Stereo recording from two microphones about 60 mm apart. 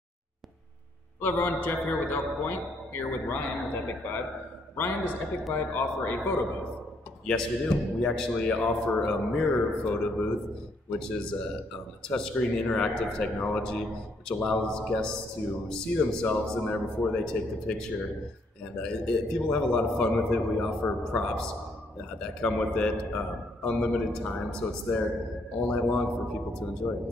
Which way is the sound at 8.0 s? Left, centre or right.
Left.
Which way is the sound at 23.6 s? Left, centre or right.
Centre.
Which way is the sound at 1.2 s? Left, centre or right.
Left.